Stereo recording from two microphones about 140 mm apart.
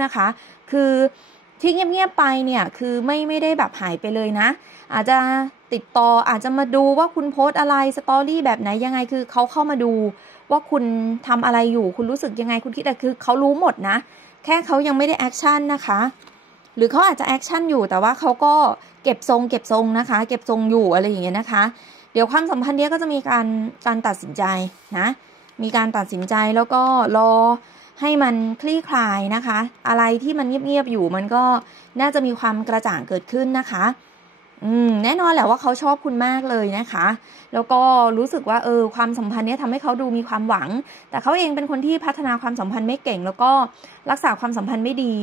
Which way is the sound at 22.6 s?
20° right (ahead or behind).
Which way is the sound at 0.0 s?
20° right (ahead or behind).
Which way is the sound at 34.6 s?
15° right (ahead or behind).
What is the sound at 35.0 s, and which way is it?
A woman's voice, 25° right (ahead or behind).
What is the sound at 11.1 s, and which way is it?
A woman's voice, 20° right (ahead or behind).